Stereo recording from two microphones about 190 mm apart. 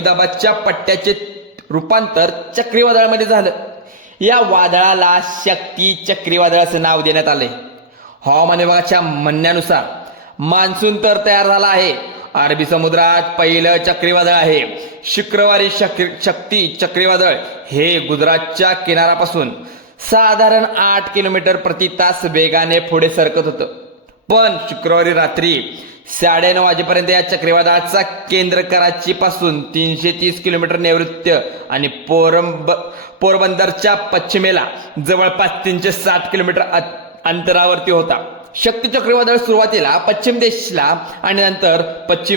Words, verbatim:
अहमदाबादच्या पट्ट्याचे रूपांतर चक्रीवादळामध्ये झालं. या वादळाला शक्ती चक्रीवादळाचं नाव देण्यात आलंय. हवामान विभागाच्या म्हणण्यानुसार मान्सून तर तयार झाला आहे. अरबी समुद्रात पहिलं चक्रीवादळ आहे. शुक्रवारी शक्ती चक्रीवादळ हे गुजरातच्या किनाऱ्यापासून साधारण आठ किलोमीटर प्रति तास वेगाने पुढे सरकत होतं. पण शुक्रवारी रात्री साडेनऊ वाजेपर्यंत या चक्रीवादळाचा केंद्र कराची पासून तीनशे तीस किलोमीटर नैऋत्य आणि पोरब पोरबंदरच्या पश्चिमेला जवळपास तीनशे साठ किलोमीटर अंतरावरती होता. शक्ती चक्रीवादळ सुरुवातीला पश्चिम दिशेला आणि नंतर पश्चिम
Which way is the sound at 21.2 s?
45° right (ahead or behind).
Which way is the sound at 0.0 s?
55° right (ahead or behind).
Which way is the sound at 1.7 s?
50° right (ahead or behind).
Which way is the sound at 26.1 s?
45° right (ahead or behind).